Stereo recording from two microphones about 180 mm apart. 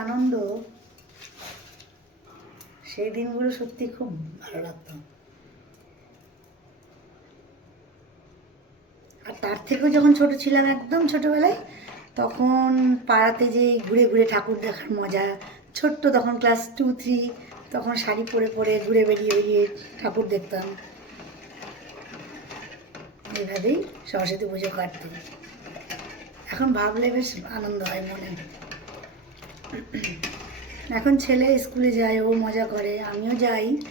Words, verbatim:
আনন্দ, সেই দিনগুলো সত্যি খুব ভালো লাগতো। আর তার থেকেও যখন ছোট ছিলাম, একদম ছোটোবেলায়, তখন পাড়াতে যে ঘুরে ঘুরে ঠাকুর দেখার মজা, ছোট্ট তখন ক্লাস টু থ্রি, তখন শাড়ি পরে পরে ঘুরে বেরিয়ে বেরিয়ে ঠাকুর দেখতাম। এইভাবেই সরস্বতী পুজো কাটত। এখন ভাবলে বেশ আনন্দ হয় মনে। এখন ছেলে স্কুলে যায়, ও মজা করে, আমিও যাই।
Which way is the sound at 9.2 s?
75° right (ahead or behind).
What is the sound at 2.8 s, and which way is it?
Speech, 55° right (ahead or behind).